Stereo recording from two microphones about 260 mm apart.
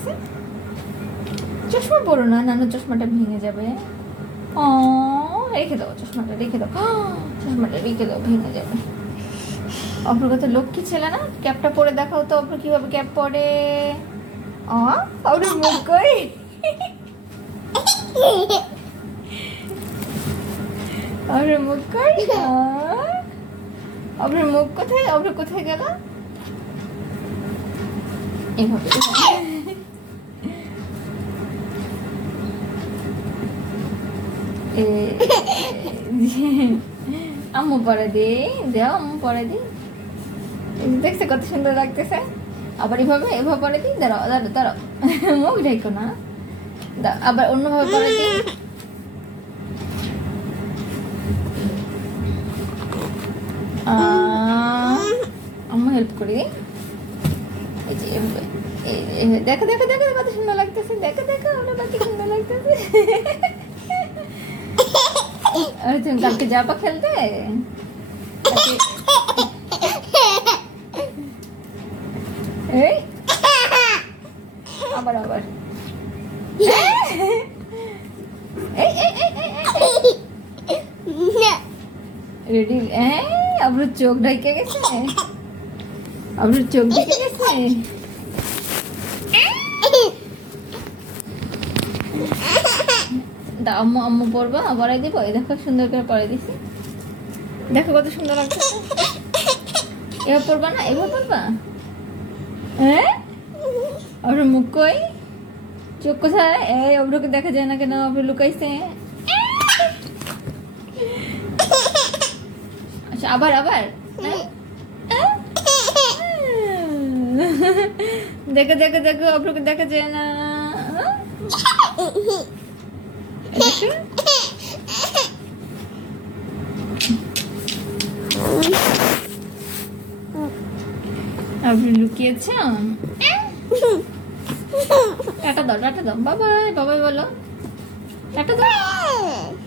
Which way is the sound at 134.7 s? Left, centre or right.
Centre.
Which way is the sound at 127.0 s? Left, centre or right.
Right.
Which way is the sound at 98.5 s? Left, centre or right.
Centre.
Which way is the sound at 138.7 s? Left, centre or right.
Centre.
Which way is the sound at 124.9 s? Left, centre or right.
Centre.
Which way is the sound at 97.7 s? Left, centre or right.
Right.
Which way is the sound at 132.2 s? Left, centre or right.
Right.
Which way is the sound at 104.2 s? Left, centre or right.
Right.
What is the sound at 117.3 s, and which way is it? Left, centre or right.
A woman's voice, right.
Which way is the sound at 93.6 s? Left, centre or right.
Centre.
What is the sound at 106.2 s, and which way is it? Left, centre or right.
A woman's voice, right.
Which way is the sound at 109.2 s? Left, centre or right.
Right.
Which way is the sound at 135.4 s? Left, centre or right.
Right.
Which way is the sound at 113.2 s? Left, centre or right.
Right.